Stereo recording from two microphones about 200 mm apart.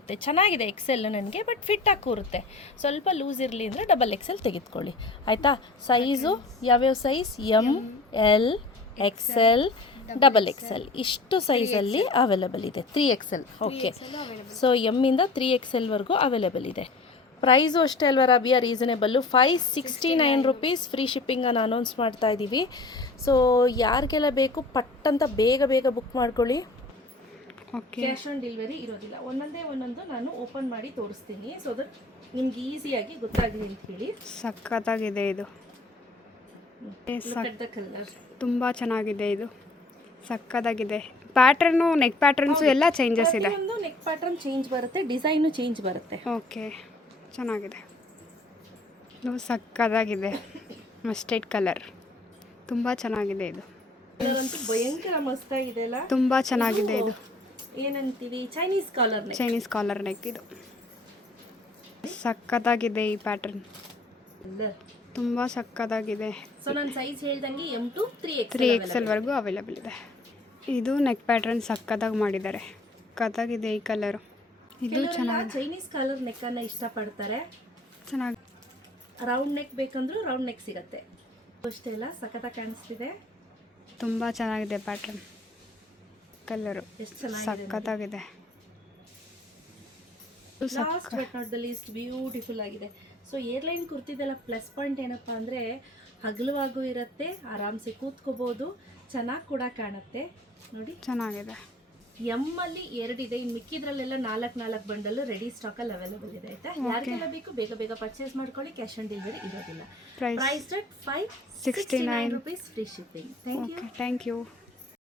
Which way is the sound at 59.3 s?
5° left (ahead or behind).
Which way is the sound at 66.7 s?
25° right (ahead or behind).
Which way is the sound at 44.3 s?
25° right (ahead or behind).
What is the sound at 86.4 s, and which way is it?
Speech, 5° left (ahead or behind).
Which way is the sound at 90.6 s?
Centre (ahead or behind).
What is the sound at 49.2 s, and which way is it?
A woman's voice, 5° left (ahead or behind).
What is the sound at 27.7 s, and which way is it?
A woman's voice, 5° left (ahead or behind).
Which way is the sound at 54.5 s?
20° left (ahead or behind).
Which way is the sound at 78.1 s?
5° left (ahead or behind).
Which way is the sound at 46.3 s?
Centre (ahead or behind).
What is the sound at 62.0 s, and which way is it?
A woman's voice, 5° left (ahead or behind).